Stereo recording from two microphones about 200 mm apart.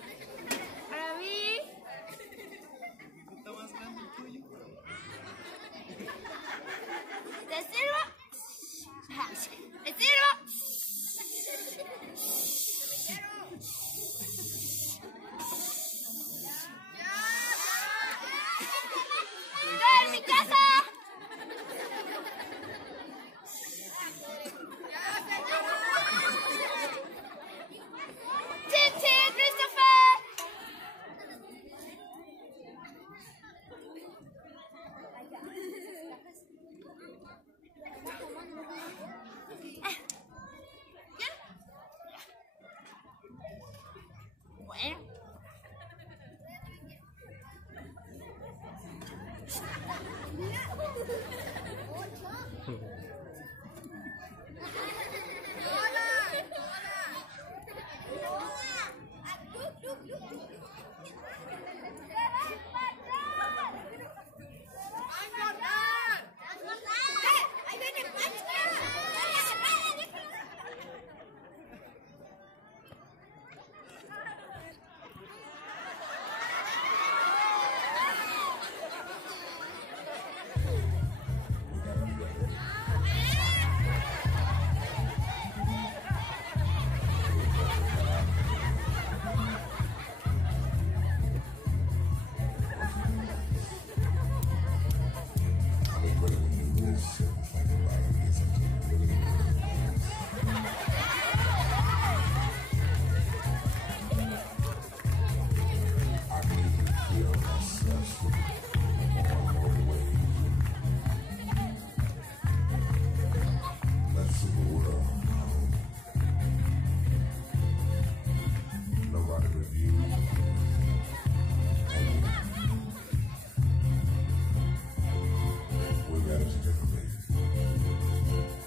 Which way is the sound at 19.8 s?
5° left (ahead or behind).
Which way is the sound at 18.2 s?
55° right (ahead or behind).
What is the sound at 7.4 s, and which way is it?
Chatter, centre (ahead or behind).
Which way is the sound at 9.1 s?
5° left (ahead or behind).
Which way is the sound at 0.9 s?
5° left (ahead or behind).